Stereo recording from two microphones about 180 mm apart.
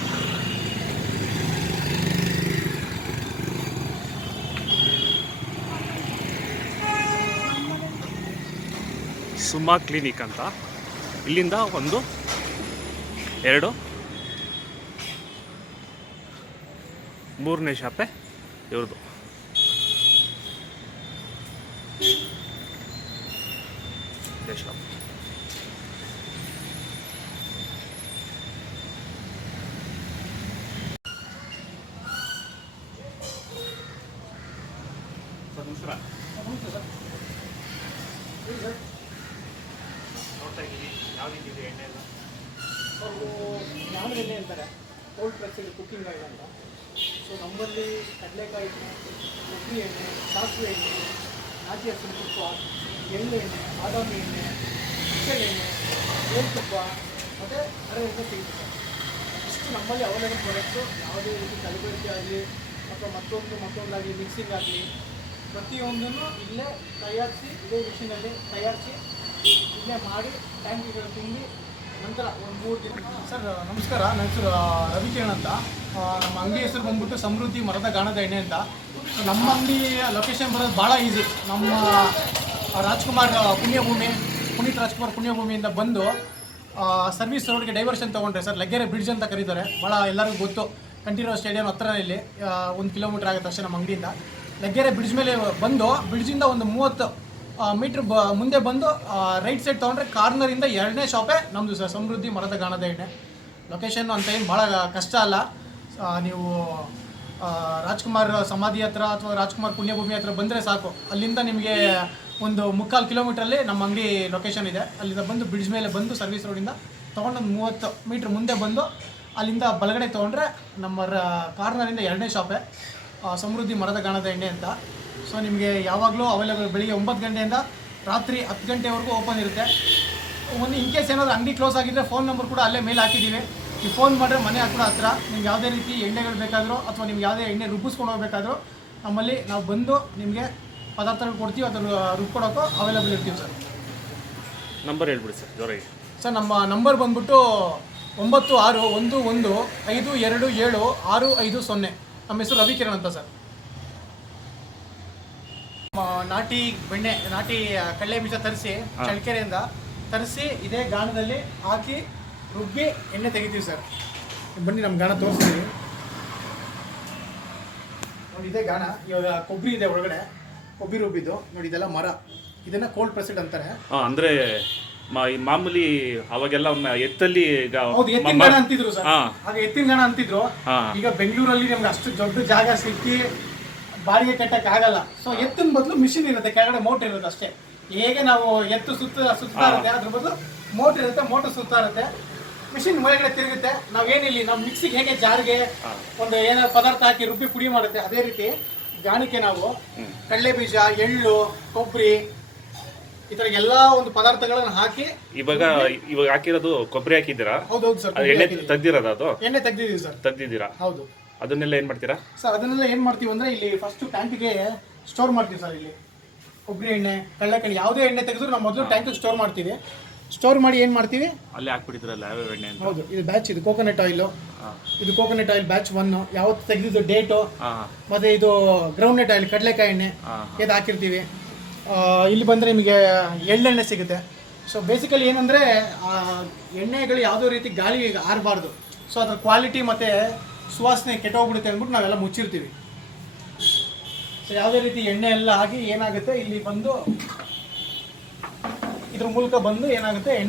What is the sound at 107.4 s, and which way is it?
A man's voice, centre (ahead or behind).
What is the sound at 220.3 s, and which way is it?
Speech, 50° right (ahead or behind).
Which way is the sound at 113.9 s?
Centre (ahead or behind).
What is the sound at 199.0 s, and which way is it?
Speech, 35° left (ahead or behind).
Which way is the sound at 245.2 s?
35° left (ahead or behind).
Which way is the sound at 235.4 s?
60° right (ahead or behind).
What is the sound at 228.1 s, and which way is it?
A man's voice, 50° right (ahead or behind).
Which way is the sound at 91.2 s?
Centre (ahead or behind).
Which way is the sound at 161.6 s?
15° left (ahead or behind).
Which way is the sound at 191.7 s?
25° left (ahead or behind).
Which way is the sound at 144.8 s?
5° right (ahead or behind).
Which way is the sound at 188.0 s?
30° left (ahead or behind).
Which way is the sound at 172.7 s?
50° left (ahead or behind).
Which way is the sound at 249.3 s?
5° left (ahead or behind).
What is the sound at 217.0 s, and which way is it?
Speech, 25° right (ahead or behind).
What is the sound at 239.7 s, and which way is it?
Speech, centre (ahead or behind).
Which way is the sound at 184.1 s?
25° left (ahead or behind).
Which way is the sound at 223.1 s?
55° right (ahead or behind).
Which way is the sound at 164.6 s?
70° left (ahead or behind).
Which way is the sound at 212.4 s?
25° left (ahead or behind).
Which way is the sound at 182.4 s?
15° left (ahead or behind).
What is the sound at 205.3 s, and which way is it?
Speech, centre (ahead or behind).